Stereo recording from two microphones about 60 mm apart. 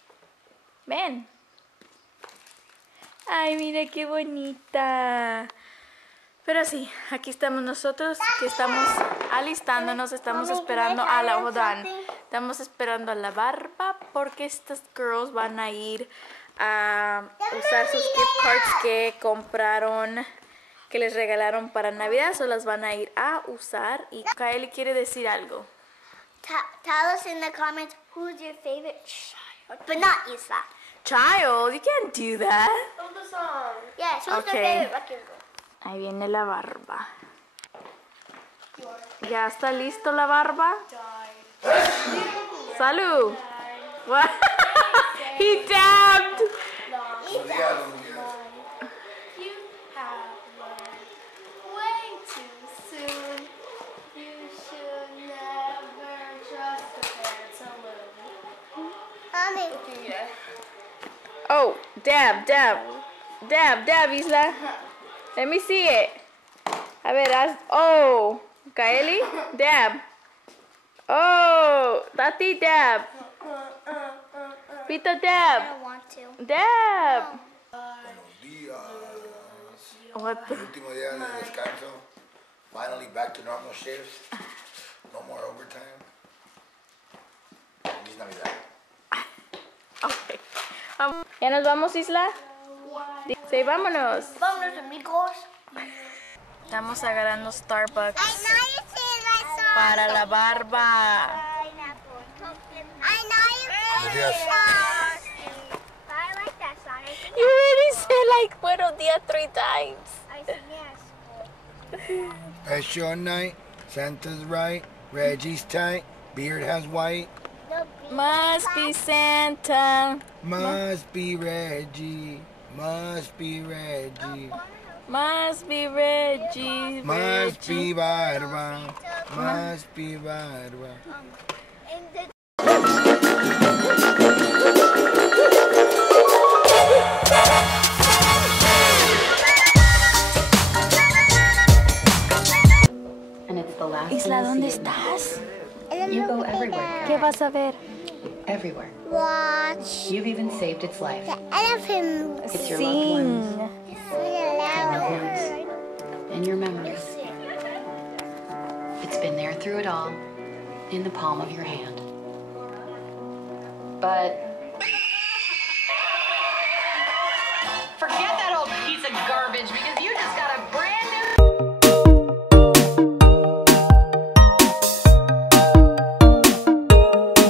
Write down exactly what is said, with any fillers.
Ven. Ay, mira qué bonita. Pero sí, aquí estamos nosotros, que estamos alistándonos, estamos esperando a la Odan. Estamos esperando a la barba porque estas girls van a ir a usar sus gift cards que compraron, que les regalaron para Navidad. O las van a ir a usar. Y Kylie quiere decir algo. Tell us in the comments who's your favorite child, but not Isa. Child, you can't do that. From the song. Yes, who's okay. Your favorite Wrecking Ball? Ahí viene la barba. ¿Ya está listo la barba? Salud. What? He dabbed. Oh, dab, dab. Dab, dab, Isla. Let me see it. A ver, haz. Oh, Kylie, dab. Oh, Tati, dab. Pito, dab. I don't want to. Dab. Buenos días. What the? El último día de descanso. Finally back to normal shifts. No more overtime. Feliz Navidad. Okay. Um, ¿Ya nos vamos, Isla? Sí, vámonos. Vámonos, amigos. Estamos agarrando Starbucks para la barba. Buenos días. You already said like buenos días three times. It's show night. Santa's right. Reggie's tight. Beard has white. Must be Santa. Must be Reggie. Must be Reggie. Must be Reggie. Must be Barba. Must be Barba. Isla, ¿dónde estás? You go everywhere. ¿Qué vas a ver? Everywhere. Watch. You've even saved its life. The elephant. It's your Sing. Loved ones. And your hands. And your memories. It's been there through it all, in the palm of your hand. But forget that old piece of garbage because you just got a brand new.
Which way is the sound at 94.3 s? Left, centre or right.
Centre.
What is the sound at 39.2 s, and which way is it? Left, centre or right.
Speech, left.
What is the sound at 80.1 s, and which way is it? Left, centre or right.
A woman's voice, left.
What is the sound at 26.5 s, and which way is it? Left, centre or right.
A child's voice, centre.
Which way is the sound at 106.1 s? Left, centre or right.
Left.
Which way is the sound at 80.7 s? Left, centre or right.
Centre.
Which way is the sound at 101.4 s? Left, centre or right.
Left.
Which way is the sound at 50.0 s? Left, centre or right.
Centre.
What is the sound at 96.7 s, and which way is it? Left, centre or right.
A woman's voice, left.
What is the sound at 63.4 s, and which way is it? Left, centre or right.
Speech, left.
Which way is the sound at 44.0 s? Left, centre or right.
Left.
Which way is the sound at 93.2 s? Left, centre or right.
Left.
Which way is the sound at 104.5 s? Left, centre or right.
Left.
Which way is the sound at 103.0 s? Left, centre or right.
Left.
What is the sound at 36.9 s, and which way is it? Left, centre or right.
Speech, left.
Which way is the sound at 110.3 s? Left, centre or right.
Left.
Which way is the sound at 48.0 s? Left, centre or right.
Left.